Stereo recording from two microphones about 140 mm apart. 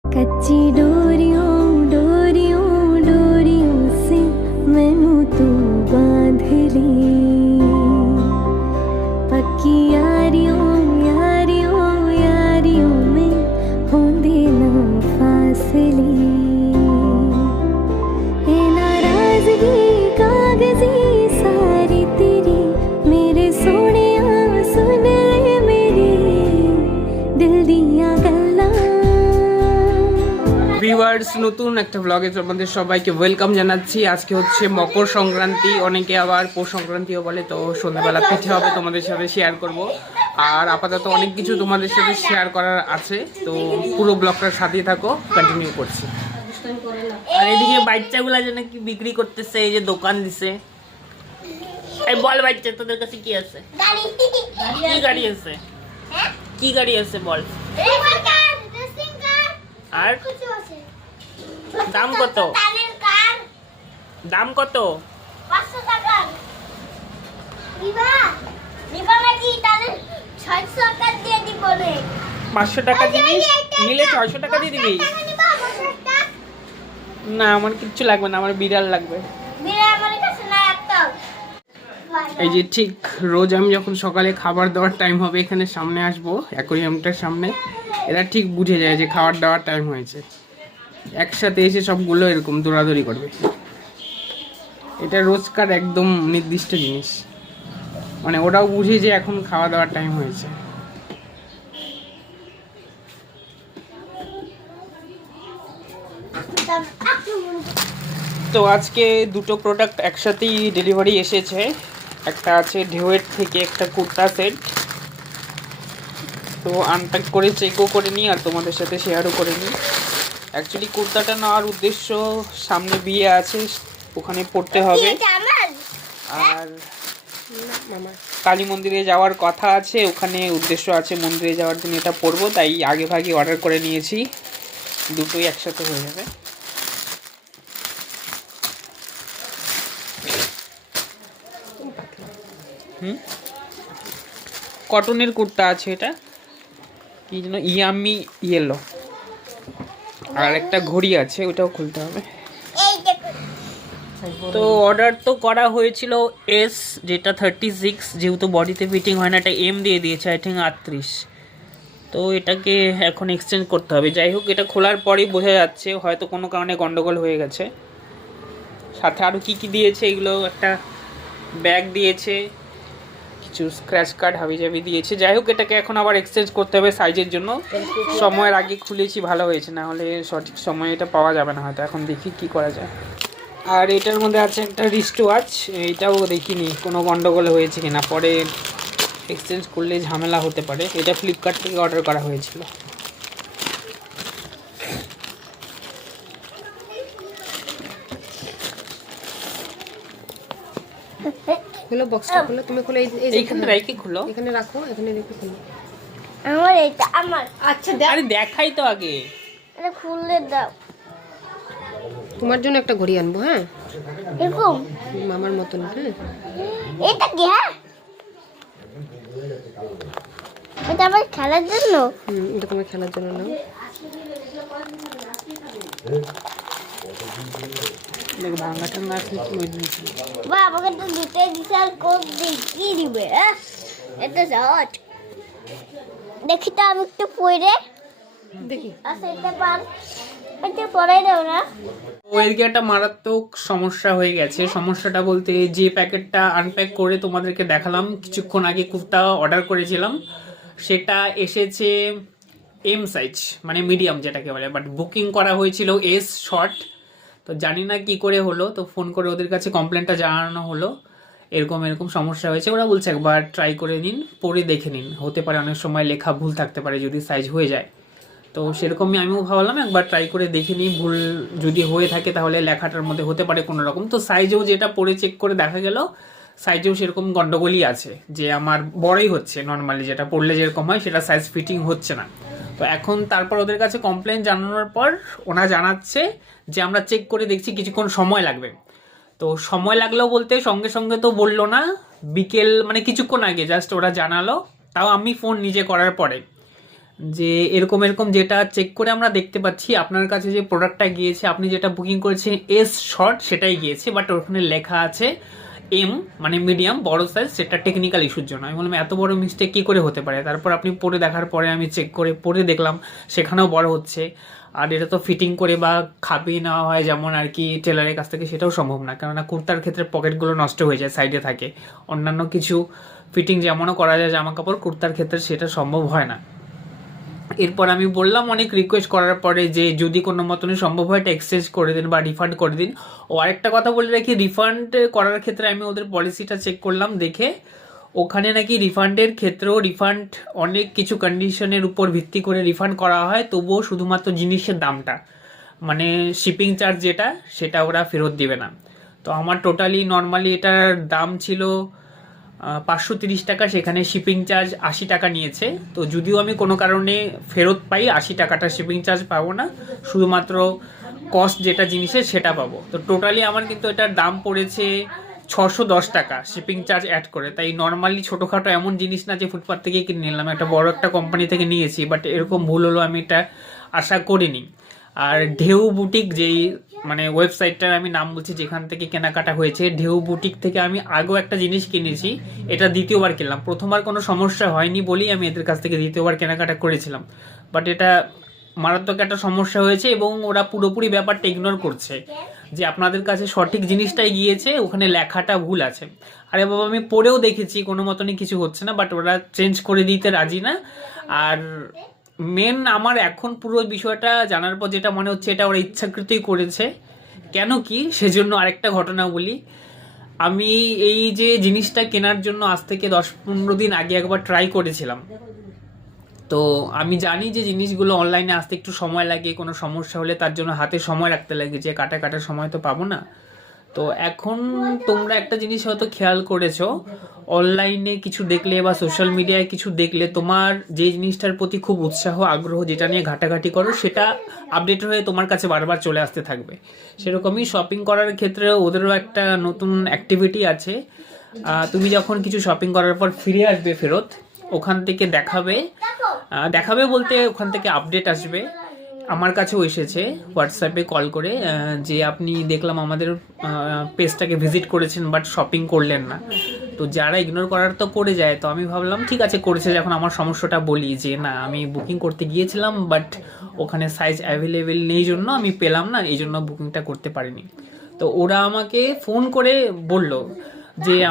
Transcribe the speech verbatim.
कच्ची डोरियों डोरियों डोरियों से मैनू तू बांध ली, पक्की यारियों यारियों यारियों में होंदे ना फासले। ए नाराजगी कागजी सारी तेरी मेरे सोने सुन ले मेरी दिल दियां गल्लां। ভিউয়ার্স, নতুন একটা ব্লগে তোমাদের সবাইকে ওয়েলকাম জানাচ্ছি। আজকে হচ্ছে মকর সংক্রান্তি, অনেকে আবার পৌষ সংক্রান্তিও বলে। তো সন্ধ্যাবেলা পিঠে হবে, তোমাদের সাথে শেয়ার করব। আর আপাতত অনেক কিছু তোমাদের সাথে শেয়ার করার আছে, তো পুরো ব্লগটার সাথেই থাকো, কন্টিনিউ করছি। আর এদিকে বাচ্চাগুলা যেন কি বিক্রি করতেছে, এই যে দোকান দিছে। এই বল বাচ্চা, তোদের কাছে কি আছে? গাড়ি। কি গাড়ি আছে? হ্যাঁ কি গাড়ি আছে বল? আর দাম কত? দাম কত? পাঁচশো টাকা। নিবা নিবা নাকি? তাহলে ছয়শো টাকা দিয়ে দিব রে। পাঁচশো টাকা দিবি, নিলে ছয়শো টাকা দিয়ে দিবি? না, আমার কিচ্ছু লাগবে না, আমার বিড়াল লাগবে। বিড়াল আমার কাছে না একটাও। এই যে ঠিক রোজ আমি যখন সকালে খাবার দেওয়ার টাইম হবে, এখানে সামনে আসবো অ্যাকোয়ারিয়ামটার সামনে, এরা ঠিক বুঝে যায় যে খাবার দেওয়ার টাইম হয়েছে। একসাথে এসে সবগুলো এরকম দৌড়াদৌড়ি করবে। এটা রোজকার একদম নির্দিষ্ট জিনিস, মানে ওরাও বুঝে যে এখন খাওয়া দাওয়ার টাইম হয়েছে। তো আজকে দুটো প্রোডাক্ট একসাথেই ডেলিভারি এসেছে। একটা আছে ঢেউয়ের থেকে একটা কুর্তা সেট, তো আনপ্যাক করে চেকও করে নিই আর তোমাদের সাথে শেয়ারও করে নিই। অ্যাকচুয়ালি কুর্তাটা নেওয়ার উদ্দেশ্য, সামনে বিয়ে আছে, ওখানে পড়তে হবে, আর কালী মন্দিরে যাওয়ার কথা আছে, ওখানে উদ্দেশ্য আছে মন্দিরে যাওয়ার জন্য এটা পরবো, তাই আগে ভাগে অর্ডার করে নিয়েছি। দুটোই একসাথে হয়ে যাবে। হুম কটনের কুর্তা আছে, এটা কি যেন ইয়ামি ইয়েলো, আর একটা ঘড়ি আছে, ওটাও খুলতে হবে। তো অর্ডার তো করা হয়েছিল এস, যেটা থার্টি সিক্স, যেহেতু বডিতে ফিটিং হয় না, এটা এম দিয়ে দিয়েছে আই থিঙ্ক আটত্রিশ। তো এটাকে এখন এক্সচেঞ্জ করতে হবে। যাই হোক, এটা খোলার পরেই বোঝা যাচ্ছে হয়তো কোনো কারণে গন্ডগোল হয়ে গেছে। সাথে আরও কী কী দিয়েছে, এগুলো একটা ব্যাগ দিয়েছে, কিছু স্ক্র্যাচ কার্ড হাবিজাবি দিয়েছে। যাই হোক, এটাকে এখন আবার এক্সচেঞ্জ করতে হবে সাইজের জন্য। সময়ের আগে খুলেছি, ভালো হয়েছে, না হলে সঠিক সময়ে এটা পাওয়া যাবে না হয়তো। এখন দেখি কি করা যায়। আর এটার মধ্যে আছে একটা রিস্ট ওয়াচ, এইটাও দেখিনি কোনো গন্ডগোল হয়েছে কিনা, পরে এক্সচেঞ্জ করলে ঝামেলা হতে পারে। এটা ফ্লিপকার্ট থেকে অর্ডার করা হয়েছিল। খুলো বক্সটা, খুলো তুমি, খুলে এইখানে রাখি, খুলো এখানে রাখো, এখানে রেখে খুলো। আমার এটা আমার, আচ্ছা দাও, আরে দেখাই তো আগে, আরে খুলে দাও। তোমার জন্য একটা ঘড়ি আনবো, হ্যাঁ এরকম মামার মতন। হ্যাঁ এটা কি? হ্যাঁ এটা আমার খেলার জন্য। হুম এটা তোমার খেলার জন্য নাও। দেখ ভাঙাটা না ঠিক হয়ে গেছে। বাবা আমাকে তো দুটো বিশাল কোপ দিয়ে দিবে। এটা সহজ, দেখি তো আমি একটু পরে দেখি। আচ্ছা এটা পার, এটা পরে দাও না। ওইদিকে একটা মারাত্মক সমস্যা হয়ে গেছে। সমস্যাটা বলতে, যে প্যাকেটটা আনপ্যাক করে তোমাদেরকে দেখালাম কিছুক্ষণ আগে, কুর্তা অর্ডার করেছিলাম, সেটা এসেছে এম সাইজ মানে মিডিয়াম যেটাকে বলে, বাট বুকিং করা হয়েছিল এস শর্ট। তো জানি না কি করে হলো, তো ফোন করে ওদের কাছে কমপ্লেনটা জানানো হলো, এরকম এরকম সমস্যা হয়েছে। ওরা বলছে একবার ট্রাই করে নিন, পরে দেখে নিন, হতে পারে অনেক সময় লেখা ভুল থাকতে পারে যদি সাইজ হয়ে যায়। তো সেরকমই আমিও ভাবলাম একবার ট্রাই করে দেখে নিই, ভুল যদি হয়ে থাকে তাহলে লেখাটার মধ্যে হতে পারে কোনো রকম। তো সাইজেও যেটা পরে চেক করে দেখা গেল সাইজেও সেরকম গন্ডগোলই আছে, যে আমার বড়ই হচ্ছে, নর্মালি যেটা পড়লে যেরকম হয় সেটা সাইজ ফিটিং হচ্ছে না। তো এখন তারপর ওদের কাছে কমপ্লেন জানানোর পর ওনা জানাচ্ছে যে আমরা চেক করে দেখছি, কিছুক্ষণ সময় লাগবে। তো সময় লাগলেও বলতে সঙ্গে সঙ্গে তো বললো না, বিকেল মানে কিছুক্ষণ আগে জাস্ট ওরা জানালো, তাও আমি ফোন নিজে করার পরে যে এরকম এরকম যেটা চেক করে আমরা দেখতে পাচ্ছি আপনার কাছে যে প্রোডাক্টটা গিয়েছে, আপনি যেটা বুকিং করেছেন এস শর্ট সেটাই গিয়েছে, বাট ওখানে লেখা আছে এম মানে মিডিয়াম বড় সাইজ, সেটা টেকনিক্যাল ইস্যুর জন্য। আমি বললাম এত বড় মিস্টেক কী করে হতে পারে? তারপর আপনি পরে দেখার পরে আমি চেক করে পরে দেখলাম সেখানেও বড় হচ্ছে, আর এটা তো ফিটিং করে বা খাপিয়ে নেওয়া হয় যেমন আর কি টেলারের কাছ থেকে, সেটাও সম্ভব না, কেননা কুর্তার ক্ষেত্রে পকেটগুলো নষ্ট হয়ে যায়, সাইডে থাকে। অন্যান্য কিছু ফিটিং যেমনও করা যায় জামা কাপড়, কুর্তার ক্ষেত্রে সেটা সম্ভব হয় না। এরপর আমি বললাম অনেক রিকোয়েস্ট করার পরে যে যদি কোনো মতনই সম্ভব হয় এটা এক্সচেঞ্জ করে দিন বা রিফান্ড করে দিন। ও আরেকটা কথা বলে রাখি, রিফান্ড করার ক্ষেত্রে আমি ওদের পলিসিটা চেক করলাম, দেখে ওখানে নাকি রিফান্ডের ক্ষেত্রেও রিফান্ড অনেক কিছু কন্ডিশনের উপর ভিত্তি করে রিফান্ড করা হয়, তবুও শুধুমাত্র জিনিসের দামটা মানে শিপিং চার্জ যেটা সেটা ওরা ফেরত দিবে না। তো আমার টোটালি নর্মালি এটার দাম ছিল পাঁচশো তিরিশ টাকা, সেখানে শিপিং চার্জ আশি টাকা নিয়েছে। তো যদিও আমি কোনো কারণে ফেরত পাই, আশি টাকাটা শিপিং চার্জ পাবো না, শুধুমাত্র কস্ট যেটা জিনিসের সেটা পাবো। তো টোটালি আমার কিন্তু এটার দাম পড়েছে ছশো দশ টাকা শিপিং চার্জ অ্যাড করে। তাই নর্মালি ছোটোখাটো এমন জিনিস না যে ফুটপাথ থেকে কিনে নিলাম, একটা বড় একটা কোম্পানি থেকে নিয়েছি, বাট এরকম ভুল হলো আমি এটা আশা করিনি। আর ঢেউ বুটিক যেই মানে ওয়েবসাইটটার আমি নাম বলছি যেখান থেকে কেনাকাটা হয়েছে, ঢেউ বুটিক থেকে আমি আগেও একটা জিনিস কিনেছি, এটা দ্বিতীয়বার কিনলাম। প্রথমবার কোনো সমস্যা হয়নি বলেই আমি এদের কাছ থেকে দ্বিতীয়বার কেনাকাটা করেছিলাম, বাট এটা মারাত্মক একটা সমস্যা হয়েছে এবং ওরা পুরোপুরি ব্যাপারটা ইগনোর করছে যে আপনাদের কাছে সঠিক জিনিসটাই গিয়েছে, ওখানে লেখাটা ভুল আছে। আরে বাবা আমি পড়েও দেখেছি কোনো মতনই কিছু হচ্ছে না, বাট ওরা চেঞ্জ করে দিতে রাজি না। আর মেন আমার এখন পুরো বিষয়টা জানার পর যেটা মনে হচ্ছে এটা ওরা ইচ্ছাকৃতই করেছে। কেন কি সেজন্য আরেকটা ঘটনা বলি, আমি এই যে জিনিসটা কেনার জন্য আজ থেকে দশ পনেরো দিন আগে একবার ট্রাই করেছিলাম। তো আমি জানি যে জিনিসগুলো অনলাইনে আসতে একটু সময় লাগে, কোনো সমস্যা হলে তার জন্য হাতে সময় রাখতে লাগে, যে কাটা কাটার সময় তো পাবো না। তো এখন তোমরা একটা জিনিস হয়তো খেয়াল করেছো, অনলাইনে কিছু দেখলে বা সোশ্যাল মিডিয়ায় কিছু দেখলে তোমার যে জিনিসটার প্রতি খুব উৎসাহ আগ্রহ, যেটা নিয়ে ঘাটাঘাটি করো, সেটা আপডেট হয়ে তোমার কাছে বারবার চলে আসতে থাকবে। সেরকমই শপিং করার ক্ষেত্রে ওদেরও একটা নতুন অ্যাক্টিভিটি আছে। তুমি যখন কিছু শপিং করার পর ফিরে আসবে ফেরত, ওখান থেকে দেখাবে দেখাবে বলতে ওখান থেকে আপডেট আসবে। আমার কাছেও এসেছে হোয়াটসঅ্যাপে কল করে যে আপনি দেখলাম আমাদের পেজটাকে ভিজিট করেছেন বাট শপিং করলেন না। তো যারা ইগনোর করার তো করে যায়, তো আমি ভাবলাম ঠিক আছে করেছে যখন, আমার সমস্যাটা বলি যে না আমি বুকিং করতে গিয়েছিলাম বাট ওখানে সাইজ অ্যাভেলেবেল নেই জন্য আমি পেলাম না, এই জন্য বুকিংটা করতে পারিনি। তো ওরা আমাকে ফোন করে বলল যে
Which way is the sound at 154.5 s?
Centre (ahead or behind).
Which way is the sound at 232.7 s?
55° right (ahead or behind).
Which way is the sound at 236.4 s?
45° right (ahead or behind).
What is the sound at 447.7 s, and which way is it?
Speech, 15° left (ahead or behind).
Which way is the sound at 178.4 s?
25° left (ahead or behind).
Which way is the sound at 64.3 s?
25° left (ahead or behind).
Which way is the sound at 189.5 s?
5° left (ahead or behind).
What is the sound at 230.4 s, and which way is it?
A child's voice, 30° right (ahead or behind).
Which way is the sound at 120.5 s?
5° right (ahead or behind).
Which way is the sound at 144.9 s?
10° left (ahead or behind).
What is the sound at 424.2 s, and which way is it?
Speech, 20° left (ahead or behind).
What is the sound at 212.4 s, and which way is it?
Speech, 90° left.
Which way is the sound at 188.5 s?
Centre (ahead or behind).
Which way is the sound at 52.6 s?
15° left (ahead or behind).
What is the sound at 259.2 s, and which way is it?
Speech, 25° left (ahead or behind).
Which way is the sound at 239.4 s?
15° right (ahead or behind).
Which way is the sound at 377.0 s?
15° left (ahead or behind).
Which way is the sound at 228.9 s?
Centre (ahead or behind).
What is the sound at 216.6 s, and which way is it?
Speech, 15° right (ahead or behind).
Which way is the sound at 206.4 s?
10° right (ahead or behind).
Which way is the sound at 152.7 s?
25° left (ahead or behind).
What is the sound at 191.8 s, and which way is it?
Speech, 10° left (ahead or behind).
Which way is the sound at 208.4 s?
5° left (ahead or behind).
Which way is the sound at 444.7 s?
15° left (ahead or behind).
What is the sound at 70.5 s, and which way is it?
Speech, centre (ahead or behind).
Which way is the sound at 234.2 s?
65° right (ahead or behind).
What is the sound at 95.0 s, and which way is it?
Speech, 15° left (ahead or behind).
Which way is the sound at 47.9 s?
15° left (ahead or behind).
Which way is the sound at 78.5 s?
25° left (ahead or behind).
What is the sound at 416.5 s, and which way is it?
Speech, 20° left (ahead or behind).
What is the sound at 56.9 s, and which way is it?
Speech, 15° left (ahead or behind).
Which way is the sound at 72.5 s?
Centre (ahead or behind).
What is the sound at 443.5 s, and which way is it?
Speech, 30° left (ahead or behind).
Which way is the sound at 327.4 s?
15° left (ahead or behind).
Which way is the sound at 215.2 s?
90° left.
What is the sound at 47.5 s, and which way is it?
Speech, 5° left (ahead or behind).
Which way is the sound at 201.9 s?
90° left.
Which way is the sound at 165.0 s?
Centre (ahead or behind).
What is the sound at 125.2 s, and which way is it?
A child's voice, 45° left (ahead or behind).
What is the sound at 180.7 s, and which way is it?
Speech, 25° left (ahead or behind).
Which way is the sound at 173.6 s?
20° left (ahead or behind).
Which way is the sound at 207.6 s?
65° left (ahead or behind).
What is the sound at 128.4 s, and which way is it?
Speech, 10° right (ahead or behind).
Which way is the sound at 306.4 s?
15° left (ahead or behind).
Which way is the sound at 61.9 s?
25° left (ahead or behind).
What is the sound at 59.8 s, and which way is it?
A child's voice, 25° left (ahead or behind).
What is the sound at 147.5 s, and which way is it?
Speech, centre (ahead or behind).